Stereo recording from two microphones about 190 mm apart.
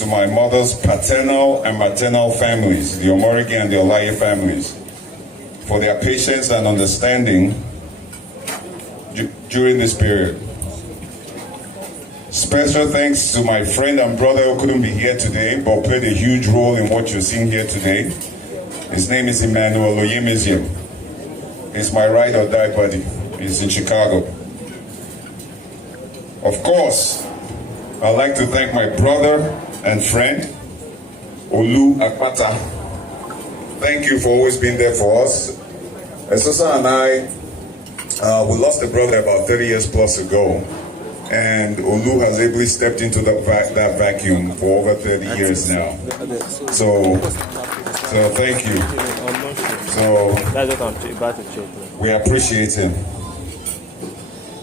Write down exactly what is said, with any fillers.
to my mother's paternal and maternal families, the Omorike and the Olaye families, for their patience and understanding during this period. Special thanks to my friend and brother who couldn't be here today, but played a huge role in what you're seeing here today. His name is Emmanuel Oyemeziem. He's my ride or die buddy. He's in Chicago. Of course, I'd like to thank my brother and friend, Olu Akpata. Thank you for always being there for us. Esosa and I, uh, we lost a brother about thirty years plus ago, and Olu has ably stepped into the va that vacuum for over thirty years now. So, so thank you. So, we appreciate him.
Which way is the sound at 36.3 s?
10° right (ahead or behind).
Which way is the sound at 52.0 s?
35° left (ahead or behind).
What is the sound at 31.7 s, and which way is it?
Speech, 30° left (ahead or behind).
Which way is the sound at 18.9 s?
40° left (ahead or behind).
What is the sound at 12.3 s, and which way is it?
Speech, 40° left (ahead or behind).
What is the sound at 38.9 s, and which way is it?
A man's voice, 55° left (ahead or behind).